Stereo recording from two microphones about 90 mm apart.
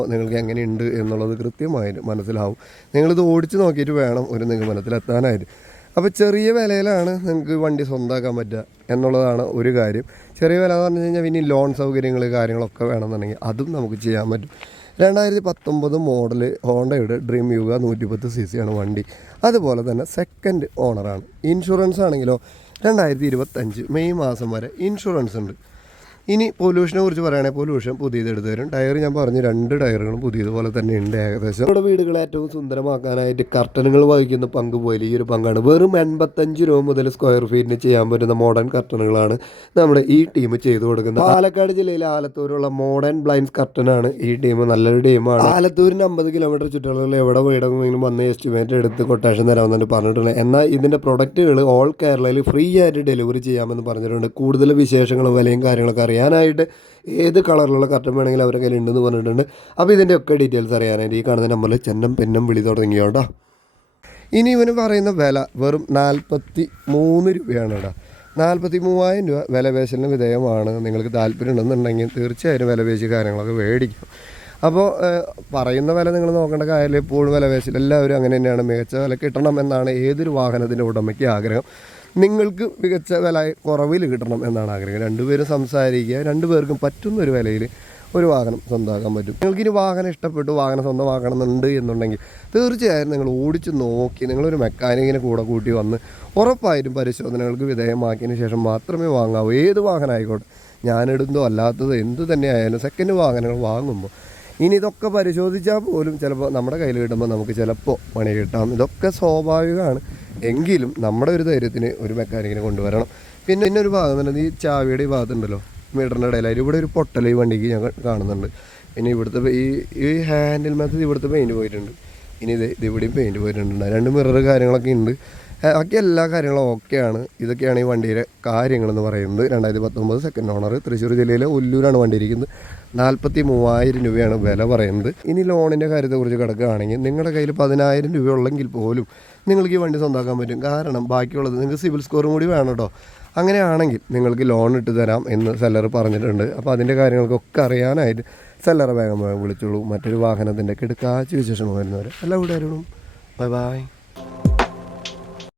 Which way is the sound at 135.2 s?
30° right (ahead or behind).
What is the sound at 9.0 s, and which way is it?
Speech, 15° right (ahead or behind).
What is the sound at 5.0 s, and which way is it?
Speech, 30° right (ahead or behind).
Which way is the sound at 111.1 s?
5° left (ahead or behind).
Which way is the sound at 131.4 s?
50° right (ahead or behind).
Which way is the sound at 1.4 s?
30° right (ahead or behind).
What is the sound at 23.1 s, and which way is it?
Speech, 15° right (ahead or behind).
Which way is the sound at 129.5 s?
50° right (ahead or behind).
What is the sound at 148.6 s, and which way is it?
Speech, 25° right (ahead or behind).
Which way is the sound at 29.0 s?
35° right (ahead or behind).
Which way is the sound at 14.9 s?
55° right (ahead or behind).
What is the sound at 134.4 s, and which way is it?
Speech, 15° left (ahead or behind).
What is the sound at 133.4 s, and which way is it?
A man's voice, centre (ahead or behind).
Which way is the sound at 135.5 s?
15° right (ahead or behind).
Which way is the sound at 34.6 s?
85° left.